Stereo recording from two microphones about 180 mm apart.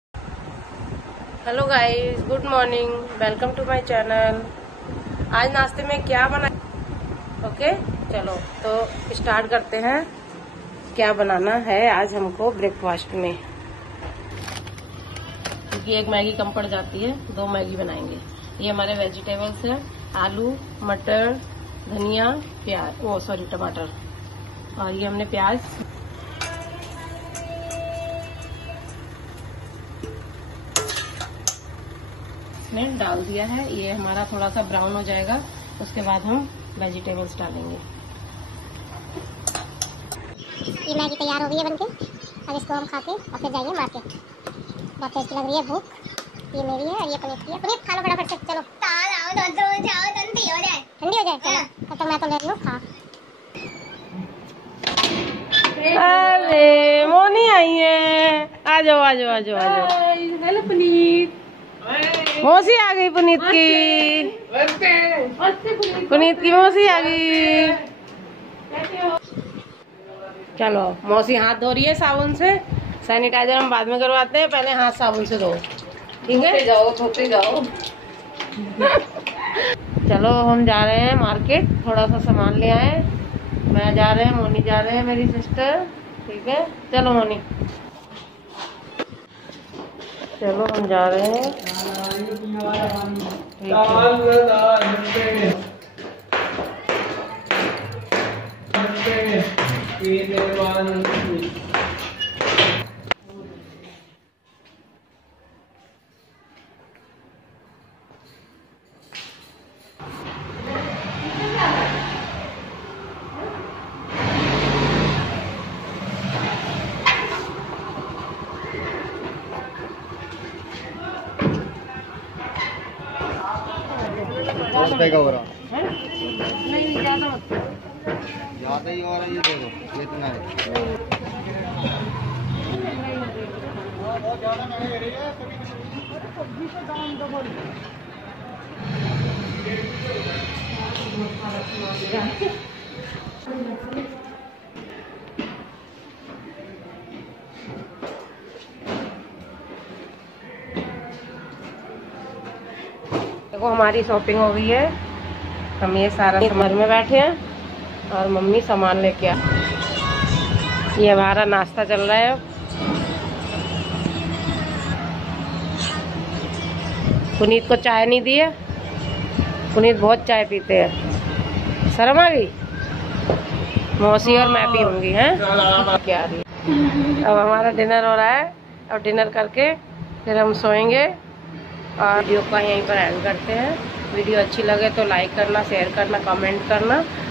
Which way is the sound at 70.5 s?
10° right (ahead or behind).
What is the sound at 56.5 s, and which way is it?
A woman's voice, centre (ahead or behind).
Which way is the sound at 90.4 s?
15° left (ahead or behind).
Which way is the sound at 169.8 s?
10° left (ahead or behind).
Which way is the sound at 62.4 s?
10° left (ahead or behind).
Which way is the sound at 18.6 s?
25° left (ahead or behind).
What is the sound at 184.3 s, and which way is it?
Speech, 5° right (ahead or behind).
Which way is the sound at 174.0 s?
5° left (ahead or behind).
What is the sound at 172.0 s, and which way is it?
Speech, 10° left (ahead or behind).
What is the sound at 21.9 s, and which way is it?
A woman's voice, 25° left (ahead or behind).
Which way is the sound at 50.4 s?
10° right (ahead or behind).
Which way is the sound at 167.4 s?
5° left (ahead or behind).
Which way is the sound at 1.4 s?
5° left (ahead or behind).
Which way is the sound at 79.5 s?
10° right (ahead or behind).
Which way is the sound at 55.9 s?
10° left (ahead or behind).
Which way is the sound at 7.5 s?
5° left (ahead or behind).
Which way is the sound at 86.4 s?
5° left (ahead or behind).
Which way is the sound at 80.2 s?
10° left (ahead or behind).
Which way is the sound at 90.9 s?
5° left (ahead or behind).